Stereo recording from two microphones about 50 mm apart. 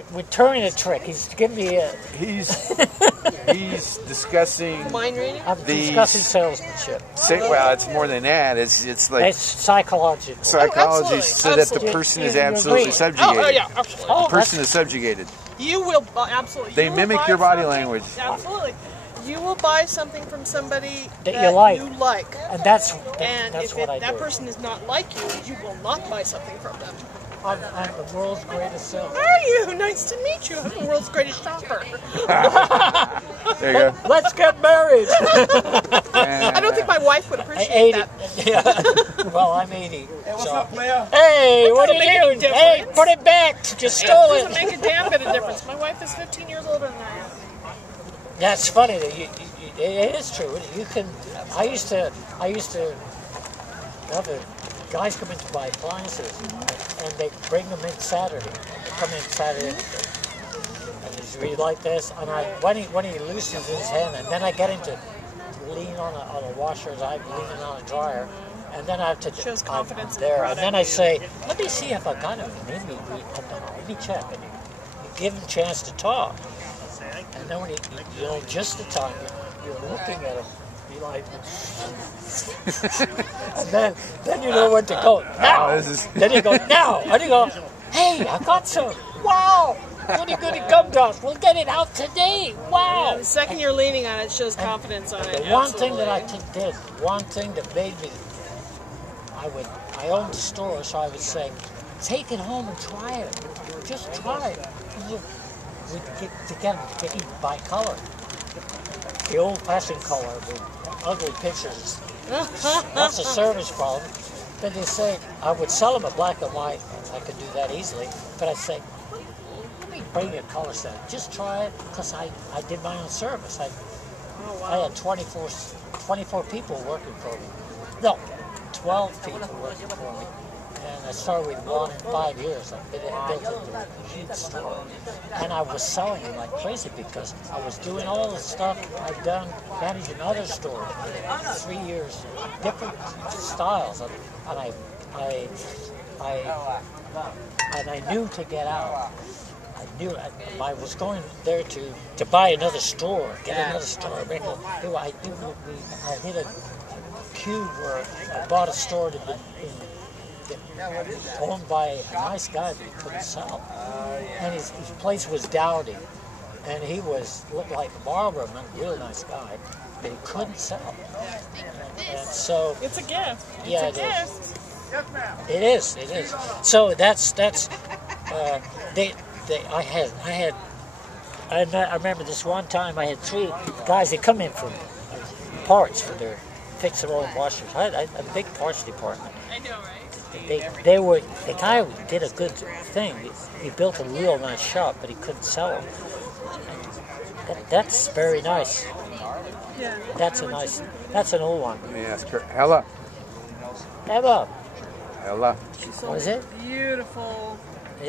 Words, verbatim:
We're turning a trick. He's giving me a... He's, he's discussing... Mind reading? I'm discussing salesmanship. Say, well, it's more than that. It's it's like... It's psychology. Psychology oh, so absolutely. that the person you, is absolutely agree. subjugated. Oh, oh, yeah. Okay. Oh, the person is subjugated. You will... Uh, absolutely. They you mimic your body language. Absolutely. You will buy something from somebody that, that you like, you like. and that's that, and that's if what it, I that do. person is not like you, you will not buy something from them. I'm, I'm the world's greatest seller. Are you? Nice to meet you. I'm the world's greatest shopper. There you go. Let's get married. I don't think my wife would appreciate that. Yeah. Well, I'm eighty. Hey, what's so. up, Leah? Hey, what are you doing? Hey, put it back. Just stole it. It doesn't make a damn bit of difference. My wife is fifteen years older than I am. That's funny. That you, you, it is true. You can. I used to. I used to have a. Guys come in to buy appliances, and they bring them in Saturday. They come in Saturday, and he's really like this. And I, when he when he loosens his hand, and then I get him to lean on a, on a washer as I'm leaning on a dryer, and then I have to shows confidence there. And then I say, let me see if I got him. Maybe let me check. And you, you give him a chance to talk. And then when he, you know, just the time you're looking at him. Like, and then, then you know when to go. Now, oh, this is... then you go now, and you go, hey, I got some. Wow, goody goody gumdrops. We'll get it out today. Wow. The second you're leaning on it, shows confidence on it. The one thing that I did, one thing that made me, I would, I owned a store, so I would say, take it home and try it. Just try it. We'd get together to get eat by color. The old-fashioned color with ugly pictures. That's a service problem. Then they say, I would sell them a black and white. I could do that easily. But I'd say, let me bring you a color set. Just try it, because I, I did my own service. I, oh, wow. I had twenty-four, twenty-four people working for me. No, twelve people working for me. And I started with one in five years. I built it a huge store. And I was selling it like crazy because I was doing all the stuff I've done managing other stores for three years, different styles. And I, I, I, and I knew to get out. I knew I, I was going there to, to buy another store, get another store. I, I, I hit a cube where I bought a store in, in owned by a nice guy that he couldn't sell, and his, his place was dowdy, and he was looked like a barber, a really nice guy, but he couldn't sell. And, and so it's a gift. Yeah, it's a it gift. Is. It is. It is. So that's that's. Uh, they they. I had I had. I, I remember this one time I had three guys. They come in for parts for their fix their own washers. I had a big parts department. I know, right? They, they were, the guy did a good thing. He, he built a real nice shop, but he couldn't sell them. That, that's very nice. Yeah. That's a nice, that's an old one. Let me ask her. Hella. Hella. Hella. What is it? Beautiful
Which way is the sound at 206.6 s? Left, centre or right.
Right.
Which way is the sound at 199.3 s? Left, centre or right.
Right.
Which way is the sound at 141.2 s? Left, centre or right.
Left.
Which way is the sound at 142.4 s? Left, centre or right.
Left.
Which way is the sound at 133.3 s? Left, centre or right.
Left.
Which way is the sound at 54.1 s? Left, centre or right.
Left.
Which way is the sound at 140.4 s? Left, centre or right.
Centre.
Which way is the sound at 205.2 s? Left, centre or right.
Right.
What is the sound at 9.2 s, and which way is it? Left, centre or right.
Speech, left.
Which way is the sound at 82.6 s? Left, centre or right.
Right.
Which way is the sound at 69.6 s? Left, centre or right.
Right.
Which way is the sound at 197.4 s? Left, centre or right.
Left.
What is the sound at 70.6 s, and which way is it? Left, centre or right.
Speech, centre.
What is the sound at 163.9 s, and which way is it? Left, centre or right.
Speech, right.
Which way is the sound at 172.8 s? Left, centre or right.
Right.